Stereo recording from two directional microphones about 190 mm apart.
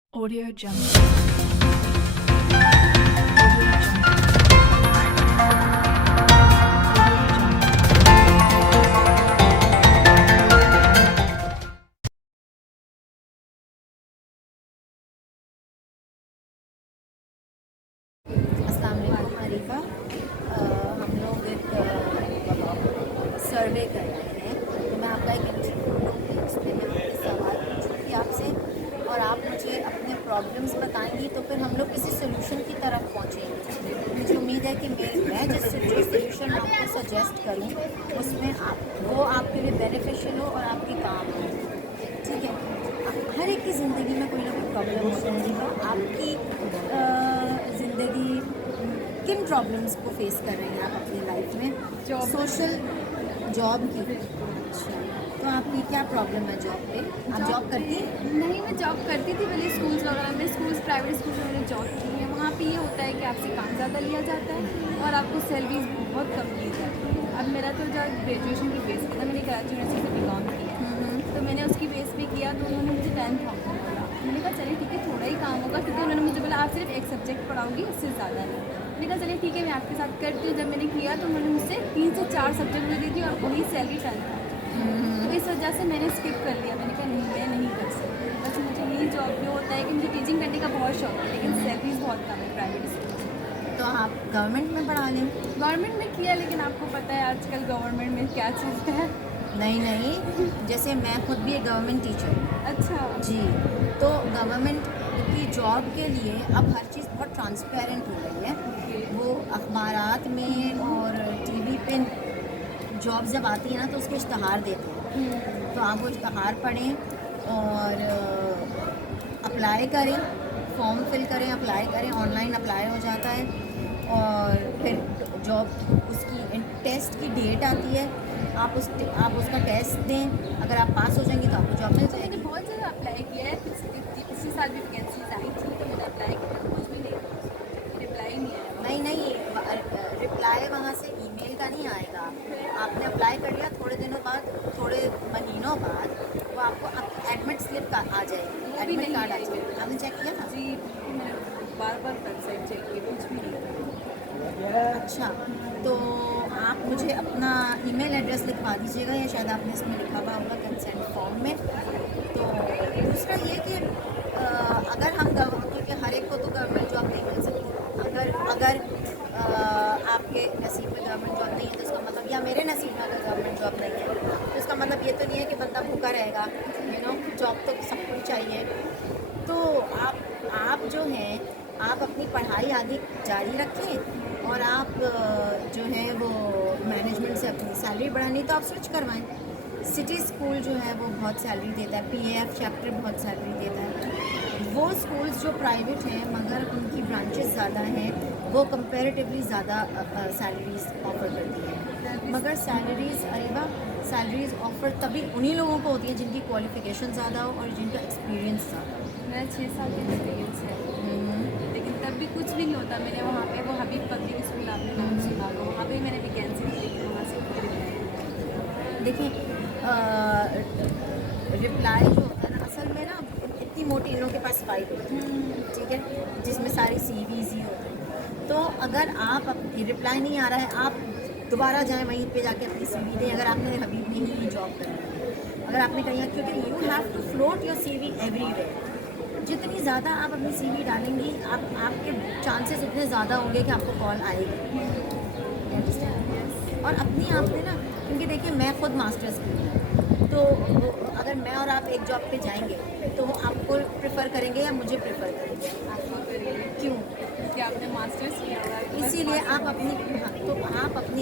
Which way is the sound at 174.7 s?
15° right (ahead or behind).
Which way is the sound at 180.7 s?
15° right (ahead or behind).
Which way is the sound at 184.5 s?
15° right (ahead or behind).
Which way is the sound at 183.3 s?
15° right (ahead or behind).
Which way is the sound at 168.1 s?
15° right (ahead or behind).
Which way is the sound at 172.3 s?
15° right (ahead or behind).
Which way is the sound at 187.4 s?
15° right (ahead or behind).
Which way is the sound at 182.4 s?
15° right (ahead or behind).